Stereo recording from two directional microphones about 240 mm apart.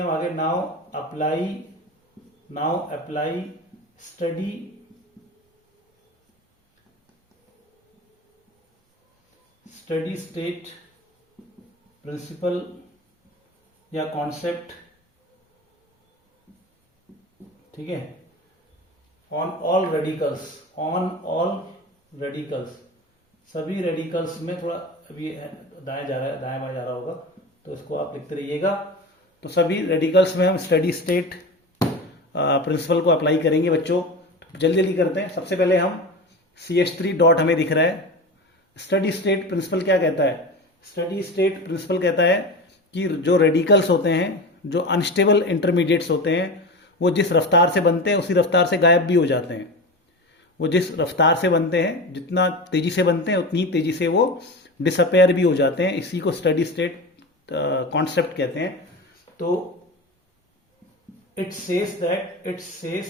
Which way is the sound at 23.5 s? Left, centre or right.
Left.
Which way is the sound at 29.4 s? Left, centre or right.
Left.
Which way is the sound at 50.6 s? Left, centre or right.
Left.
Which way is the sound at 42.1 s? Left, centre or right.
Left.